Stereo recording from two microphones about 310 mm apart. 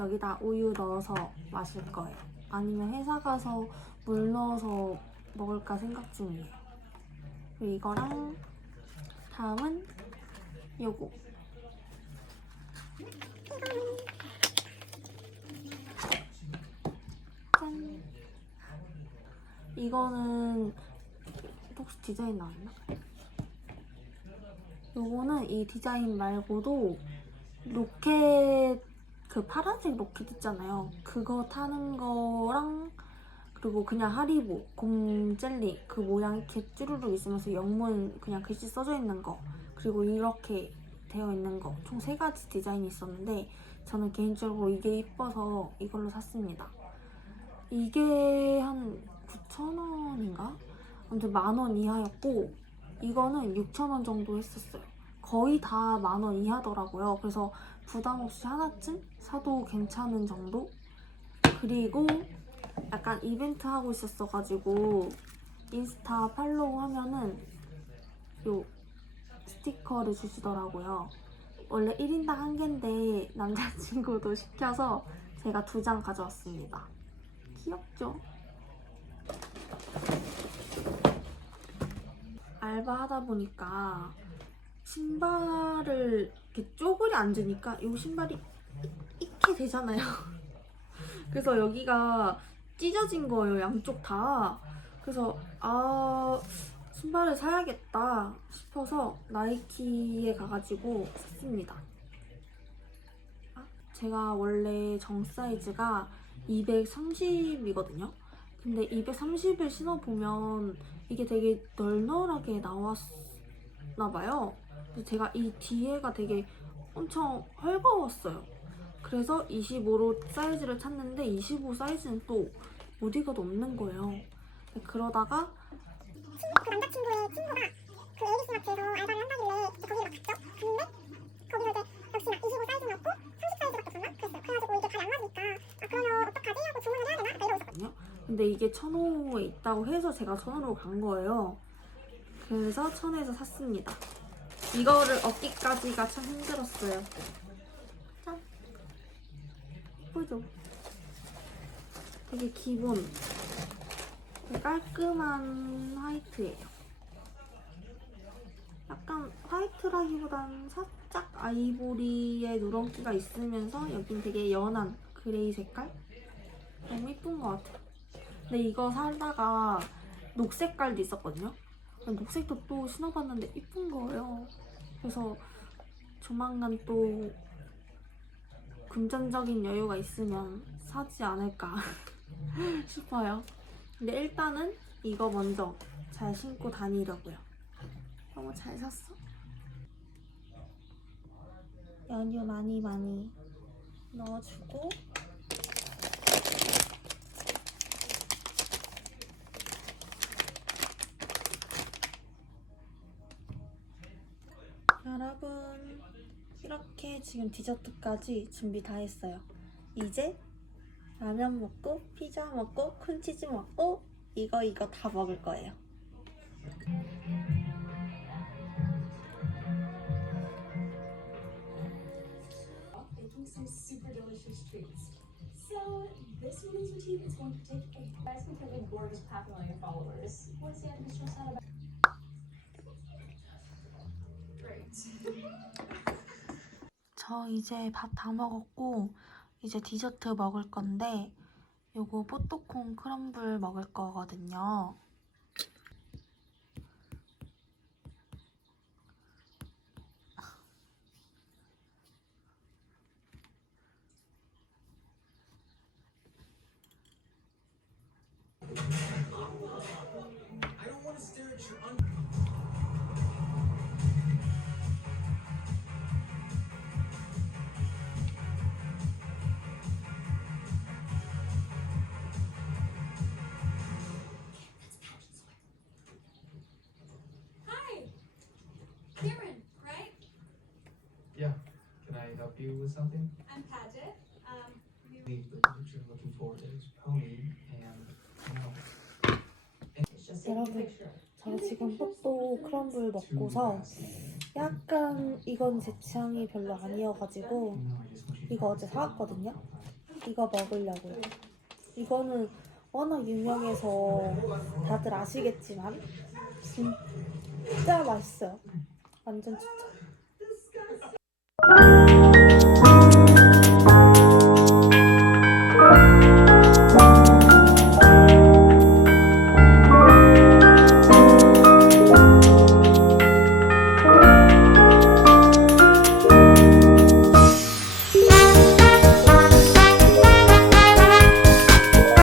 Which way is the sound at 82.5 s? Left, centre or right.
Centre.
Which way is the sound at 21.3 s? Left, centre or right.
Centre.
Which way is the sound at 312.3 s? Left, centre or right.
Centre.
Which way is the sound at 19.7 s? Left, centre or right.
Centre.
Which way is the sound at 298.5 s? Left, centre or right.
Centre.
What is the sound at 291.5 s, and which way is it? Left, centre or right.
Speech, centre.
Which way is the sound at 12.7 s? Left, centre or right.
Centre.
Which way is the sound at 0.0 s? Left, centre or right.
Centre.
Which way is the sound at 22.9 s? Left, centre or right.
Centre.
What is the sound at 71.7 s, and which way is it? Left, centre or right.
Speech, centre.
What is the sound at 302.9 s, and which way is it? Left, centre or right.
A woman's voice, centre.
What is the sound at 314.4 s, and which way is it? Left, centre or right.
Music, centre.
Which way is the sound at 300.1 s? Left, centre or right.
Centre.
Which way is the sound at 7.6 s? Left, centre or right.
Centre.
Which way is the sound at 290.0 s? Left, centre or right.
Centre.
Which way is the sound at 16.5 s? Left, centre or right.
Centre.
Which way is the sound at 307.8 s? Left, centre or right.
Centre.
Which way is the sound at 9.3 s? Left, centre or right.
Centre.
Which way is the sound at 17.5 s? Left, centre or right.
Centre.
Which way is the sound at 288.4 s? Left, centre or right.
Centre.